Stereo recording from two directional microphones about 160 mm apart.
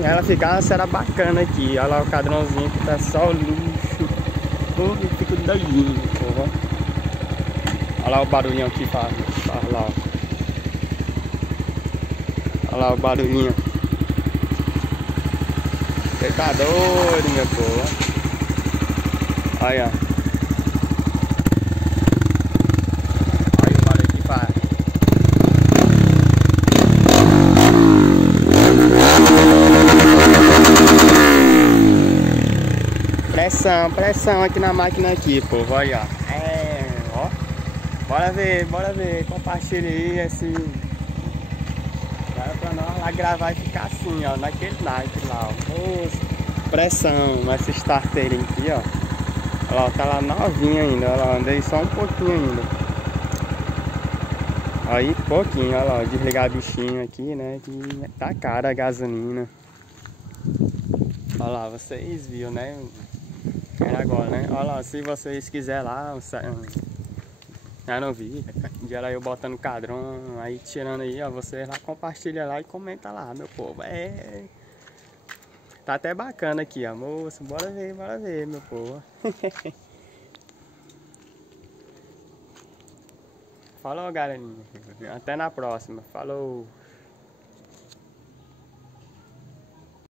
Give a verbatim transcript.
Ela ficar uma cera bacana aqui. Olha lá o cadrãozinho que tá só o luxo. Oh, eu fico doidinho, porra. Olha lá o barulhinho aqui, faz, faz lá, ó. Olha lá o barulhinho. Você tá doido, meu povo. Olha. Olha o barulho que faz. Pressão, pressão aqui na máquina aqui, povo. Olha. É, ó. Bora ver, bora ver. Compartilha aí esse... Pra nós lá gravar e ficar assim, ó, naquele naipe lá, ó. Nossa, pressão nessa starteirinha aqui, ó. Olha lá, tá lá novinha ainda, olha lá, andei só um pouquinho ainda. Aí, pouquinho, olha lá, desligar a bichinha aqui, né, que tá cara a gasolina. Olha lá, vocês viram, né, era agora, né, olha lá, se vocês quiserem lá, já não vi, de ela eu botando cadrão, aí tirando aí, ó, você lá compartilha lá e comenta lá, meu povo. É, tá até bacana aqui, ó, moço, bora ver, bora ver, meu povo. Falou, galerinha, até na próxima, falou.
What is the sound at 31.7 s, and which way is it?
Vehicle, 50° right (ahead or behind).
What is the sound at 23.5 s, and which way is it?
Motorcycle, 5° left (ahead or behind).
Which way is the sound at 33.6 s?
25° left (ahead or behind).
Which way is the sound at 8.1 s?
10° left (ahead or behind).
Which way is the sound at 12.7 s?
5° left (ahead or behind).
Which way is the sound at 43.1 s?
Centre (ahead or behind).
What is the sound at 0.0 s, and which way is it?
Speech, 15° left (ahead or behind).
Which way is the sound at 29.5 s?
20° right (ahead or behind).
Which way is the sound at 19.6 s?
15° left (ahead or behind).